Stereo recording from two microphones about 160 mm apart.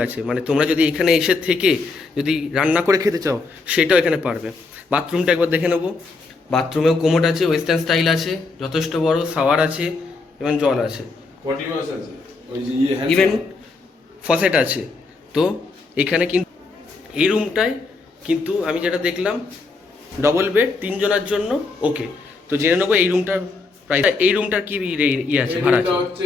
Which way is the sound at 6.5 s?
Centre (ahead or behind).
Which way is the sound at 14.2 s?
5° right (ahead or behind).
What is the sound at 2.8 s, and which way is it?
A man's voice, 20° right (ahead or behind).